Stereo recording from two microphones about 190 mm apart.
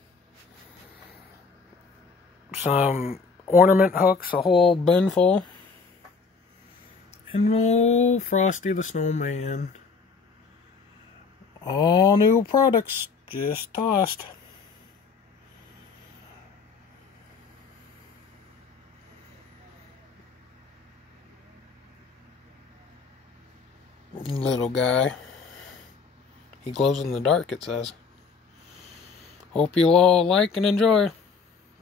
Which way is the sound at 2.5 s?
40° left (ahead or behind).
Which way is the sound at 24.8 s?
5° left (ahead or behind).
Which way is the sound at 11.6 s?
25° left (ahead or behind).